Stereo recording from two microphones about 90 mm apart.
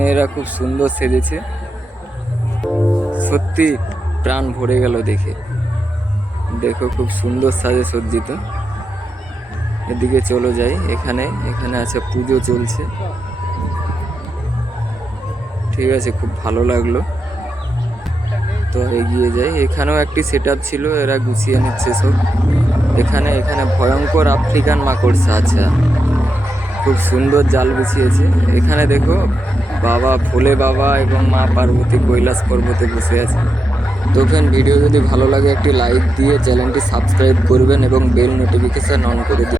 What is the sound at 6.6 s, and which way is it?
Speech, 20° right (ahead or behind).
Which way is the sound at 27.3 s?
30° right (ahead or behind).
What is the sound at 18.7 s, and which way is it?
Speech, 35° right (ahead or behind).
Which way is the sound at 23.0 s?
30° right (ahead or behind).